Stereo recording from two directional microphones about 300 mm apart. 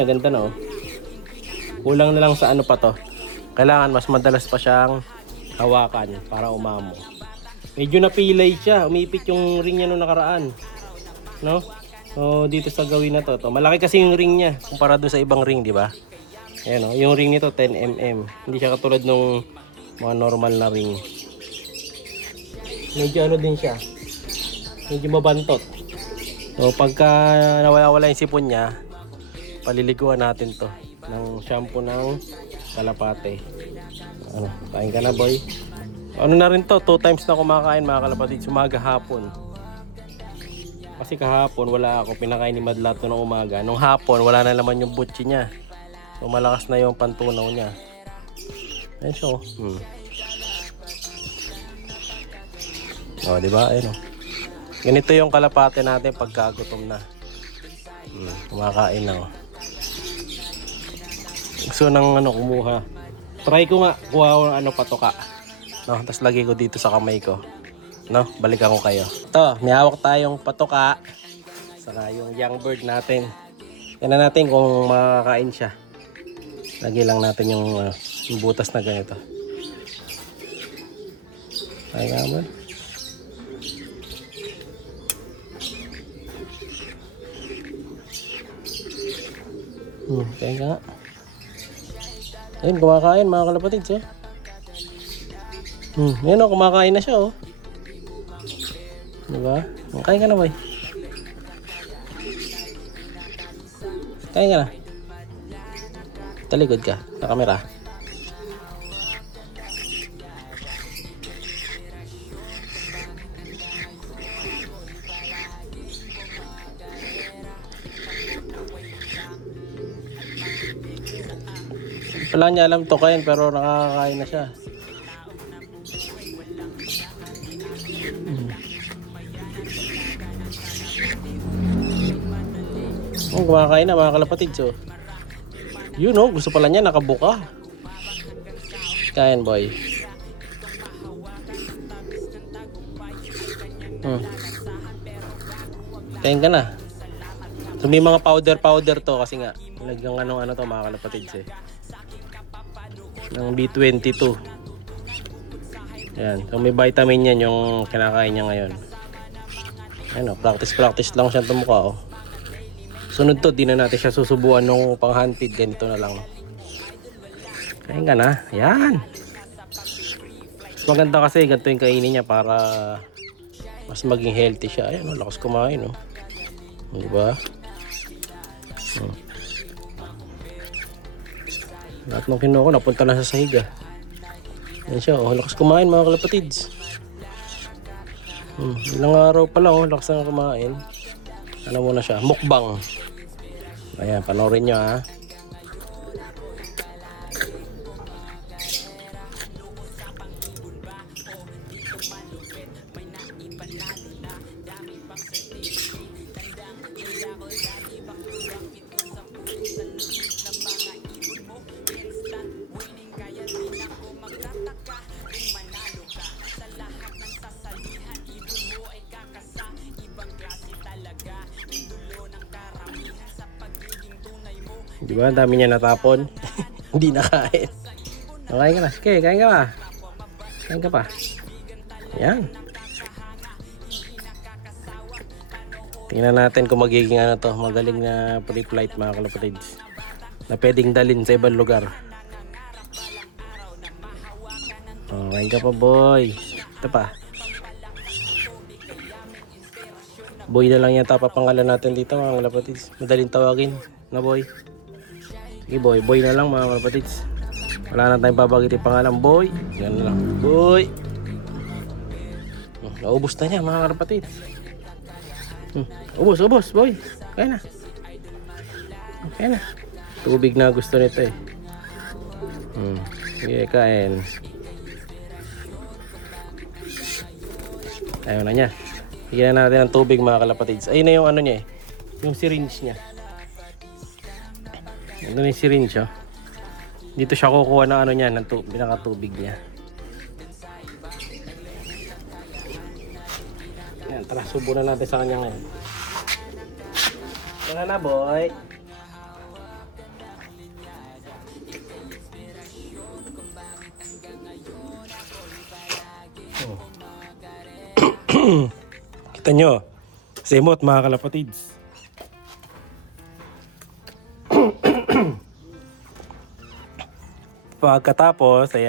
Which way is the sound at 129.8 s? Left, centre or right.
Centre.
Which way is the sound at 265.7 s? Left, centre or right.
Right.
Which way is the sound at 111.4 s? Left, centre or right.
Centre.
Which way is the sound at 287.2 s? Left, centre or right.
Right.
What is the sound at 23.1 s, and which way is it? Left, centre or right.
Speech, centre.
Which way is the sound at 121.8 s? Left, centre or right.
Centre.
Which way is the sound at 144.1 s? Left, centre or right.
Centre.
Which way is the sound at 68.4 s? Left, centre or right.
Right.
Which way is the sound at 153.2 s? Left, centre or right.
Centre.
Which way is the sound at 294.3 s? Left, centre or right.
Right.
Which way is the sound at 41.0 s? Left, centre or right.
Right.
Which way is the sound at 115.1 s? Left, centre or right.
Centre.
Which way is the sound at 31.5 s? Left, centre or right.
Right.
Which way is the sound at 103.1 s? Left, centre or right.
Centre.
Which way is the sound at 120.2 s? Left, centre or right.
Centre.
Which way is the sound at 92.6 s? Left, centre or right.
Centre.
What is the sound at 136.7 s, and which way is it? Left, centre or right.
Speech, right.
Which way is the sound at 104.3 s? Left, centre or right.
Right.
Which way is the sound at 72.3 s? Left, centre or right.
Right.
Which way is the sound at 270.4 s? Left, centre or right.
Right.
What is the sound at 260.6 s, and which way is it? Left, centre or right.
Speech, right.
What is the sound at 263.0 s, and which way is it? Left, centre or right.
Speech, right.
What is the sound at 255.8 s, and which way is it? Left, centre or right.
Speech, right.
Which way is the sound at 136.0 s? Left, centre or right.
Centre.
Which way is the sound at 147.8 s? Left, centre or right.
Centre.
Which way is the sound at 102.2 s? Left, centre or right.
Centre.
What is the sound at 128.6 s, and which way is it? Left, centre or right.
Music, centre.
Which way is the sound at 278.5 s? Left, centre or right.
Right.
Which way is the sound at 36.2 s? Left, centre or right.
Right.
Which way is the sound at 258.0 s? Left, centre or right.
Right.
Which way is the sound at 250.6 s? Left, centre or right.
Right.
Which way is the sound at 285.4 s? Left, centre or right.
Right.